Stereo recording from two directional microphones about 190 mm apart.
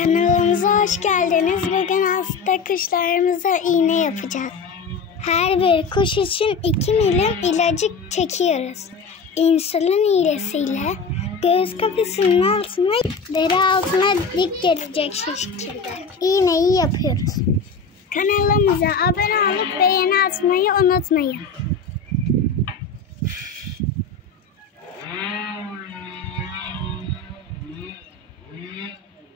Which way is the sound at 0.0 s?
40° left (ahead or behind).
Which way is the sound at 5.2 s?
35° left (ahead or behind).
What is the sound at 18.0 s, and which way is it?
A child's voice, 45° left (ahead or behind).